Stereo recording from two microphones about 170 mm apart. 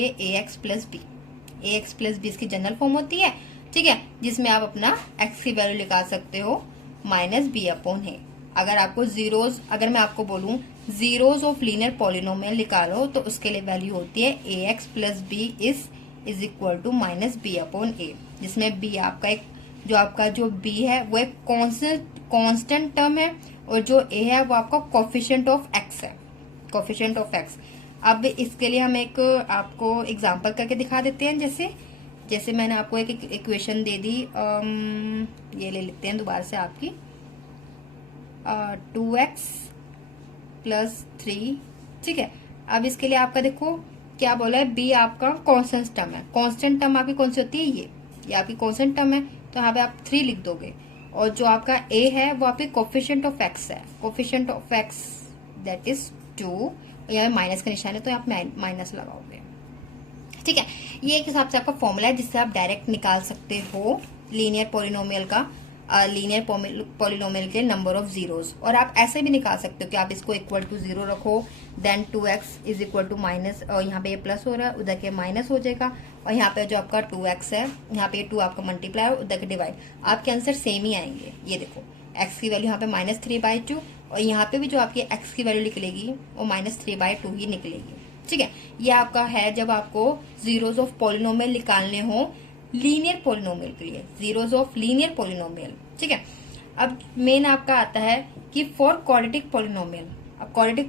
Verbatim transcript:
ए x plus B, ए x plus B इसकी general form होती है, ठीक है, जिसमें आप अपना एक्स की वैल्यू निकाल सकते हो माइनस बी अपॉन ए। अगर आपको जीरोज, अगर मैं आपको बोलूं जीरोज ऑफ लीनियर पॉलिनोमियल निकालो तो उसके लिए वैल्यू होती है ए x plus B is is equal to minus B upon ए, जिसमें बी आपका एक जो आपका जो बी है वो एक कॉन्स्टेंट कॉन्स्टेंट टर्म है और जो ए है वो आपका कोफिशिएंट ऑफ एक्स है, कोफिशिएंट ऑफ एक्स। अब इसके लिए हम एक आपको एग्जांपल करके दिखा देते हैं। जैसे जैसे मैंने आपको एक इक्वेशन दे दी, आम, ये ले लेते हैं दोबारा से आपकी टू एक्स प्लस थ्री, ठीक है। अब इसके लिए आपका देखो क्या बोला है, बी आपका कांस्टेंट टर्म है, कांस्टेंट टर्म आपकी कौन सी होती है, ये ये आपकी कांस्टेंट टर्म है, तो यहाँ पे आप थ्री लिख दोगे। और जो आपका ए है वो आपकी कोफिशिएंट ऑफ एक्स है, coefficient of x that is to, यहाँ माइनस का निशान है तो आप माइनस लगाओगे, ठीक है। ये एक हिसाब से आपका फॉर्मूला है जिससे आप डायरेक्ट निकाल सकते हो लीनियर पॉलिनोमियल का, लीनियर पॉलिनोमियल के नंबर ऑफ जीरोस। और आप ऐसे भी निकाल सकते हो कि आप इसको इक्वल टू जीरो रखो, then to x is equal to minus, और यहाँ पे ये प्लस हो रहा है उधर के माइनस हो जाएगा, और यहाँ पे जो आपका टू एक्स है यहाँ पे टू आपका मल्टीप्लाई और उधर के डिवाइड, आपके आंसर सेम ही आएंगे। ये देखो एक्स की वैल्यू यहाँ पे माइनस थ्री बाई टू, और यहाँ पे भी जो आपकी एक्स की वैल्यू निकलेगी वो माइनस थ्री बाई टू ही निकलेगी, ठीक है। ये आपका है जब आपको जीरोस ऑफ पॉलिनोमियल निकालने हो लीनियर पॉलिनोमियल के लिए, जीरोस ऑफ लीनियर पॉलिनोमियल, ठीक है। अब मेन आपका आता है कि फॉर क्वाड्रेटिक पॉलिनोमियल, अब क्वाड्रेटिक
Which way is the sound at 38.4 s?
55° left (ahead or behind).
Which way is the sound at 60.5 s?
50° left (ahead or behind).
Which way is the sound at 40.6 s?
60° left (ahead or behind).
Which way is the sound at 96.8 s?
50° left (ahead or behind).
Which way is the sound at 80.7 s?
55° left (ahead or behind).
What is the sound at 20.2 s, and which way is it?
A woman's voice, 50° left (ahead or behind).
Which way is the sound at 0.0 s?
50° left (ahead or behind).